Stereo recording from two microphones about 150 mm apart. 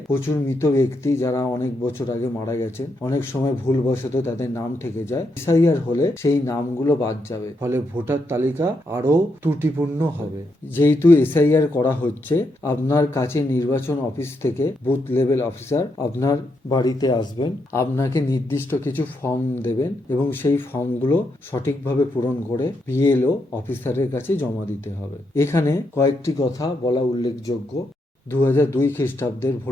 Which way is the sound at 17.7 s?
20° left (ahead or behind).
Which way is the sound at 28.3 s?
15° left (ahead or behind).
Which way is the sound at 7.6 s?
15° right (ahead or behind).